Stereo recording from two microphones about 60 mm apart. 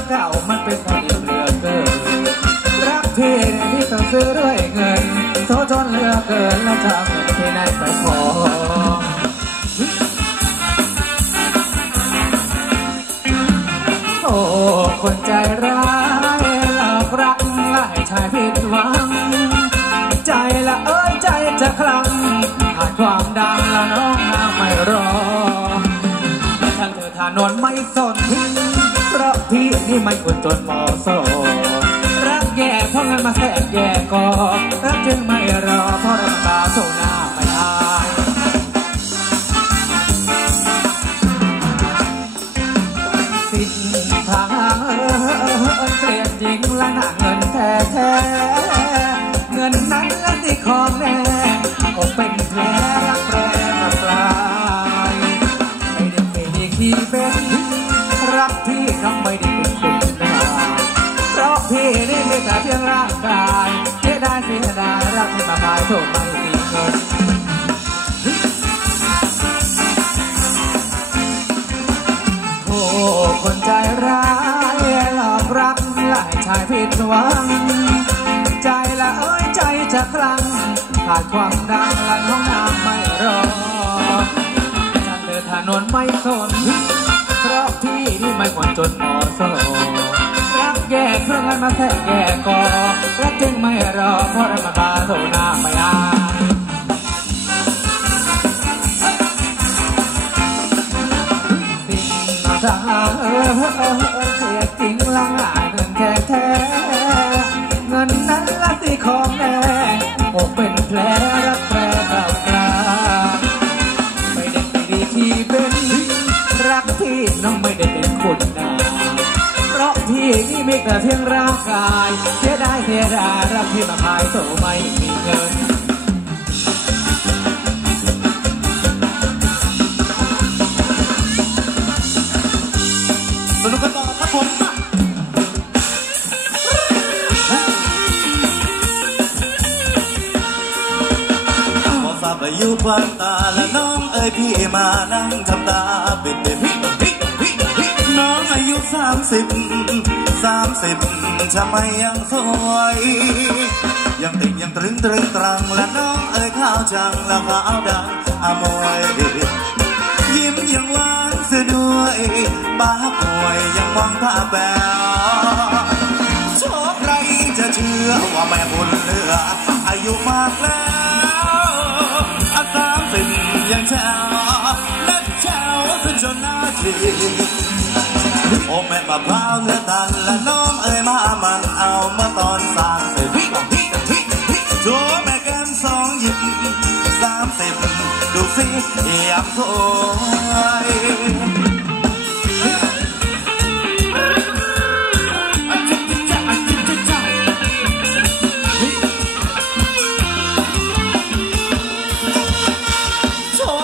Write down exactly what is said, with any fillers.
เก่ามันเป็นทางเลือกเกินรักที่ที่ต้องซื้อด้วยเงินโซจนเหลือเกินแล้วจะเงินที่ไหนไปพอโอ้คนใจร้ายหลอกรักให้ชายผิดหวังใจละเอ้ยใจจะคลั่งผ่านความดังแล้วน้องนางไม่รอฉันเธอทานนไม่สนเพราะพี่นี่ไม่ควรจนมอโซรักแย่เพราะเงินมาแสบแย่ก็รักจึงไม่รอเพราะรักตาโซหน้าไม่อายสิ้นทางเออเกลียดจริงและหนักเงินแท้แท้เงินนั้นและที่ของแน่อกเป็นแผลรักแร้มาปลายไม่ได้ไม่ได้ขี้เป็นรักที่น้องไม่ได้เป็นคุณนาเพราะพี่นี่ไม่แต่เพียงร่างกายเสียดายเสียดายรักที่มาหมายโทษไม่มีเงินโอ้คนใจร้ายหลอกรักหลายชายผิดหวังใจละเอ้ยใจจะคลั่งขาดความดังและห้องน้ำไม่รอฉันเดินถนนไม่สนเพราะพี่นี่ไม่ควรจนมอโซรักแย่เครื่องเงินมาแทะแย่ก่อรักจึงไม่รอเพราะรักมาบาโซหน้าไม่อายสิ่งมาทางเออเสียจริงละหาเงินแท้แท้เงินนั้นละที่ของแน่อกเป็นแผลรักแปรเก่ากลาไม่ได้ไม่ดีที่เป็นรักที่น้องไม่ได้เป็นคนนาเพราะพี่นี่ไม่แต่เพียงร่างกายเสียดายเสียดายรักที่มาหมายโตไม่มีเงินสนุกกันต่อครับผมอยู่ควันตาและน้องเอ๋ยพี่มานั่งทำตาเป็นเด็กน้องอายุสามสิบสามสิบทำไมยังสวยยังติดยังตรึงตรึงตรังและน้องเอ๋ยข้าวจังและข้าวดังอมวยยิ้มยังหวานเสียด้วยบ้าป่วยยังมองตาแป๋วโชคใครจะเชื่อว่าแม่บุญเหลืออายุมากแล้วสามสิบยังแถวนักแถวเป็นจนหน้าทีโอ้แม่มะพร้าวเนื้อตันและน้องเอ๋ยมามันเอาเมื่อตอนสามสิบโจ้แม่แก้มสองหยิบสามสิบดูสิอยากสวย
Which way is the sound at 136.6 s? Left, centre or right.
Right.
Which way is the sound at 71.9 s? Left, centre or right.
Right.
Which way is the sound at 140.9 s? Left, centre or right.
Right.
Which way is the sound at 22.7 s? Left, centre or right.
Right.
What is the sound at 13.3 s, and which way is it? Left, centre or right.
Music, right.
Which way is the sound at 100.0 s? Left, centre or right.
Right.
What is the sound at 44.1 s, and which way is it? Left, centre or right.
Music, right.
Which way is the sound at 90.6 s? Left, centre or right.
Right.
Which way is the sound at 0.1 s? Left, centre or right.
Right.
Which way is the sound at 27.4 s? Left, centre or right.
Right.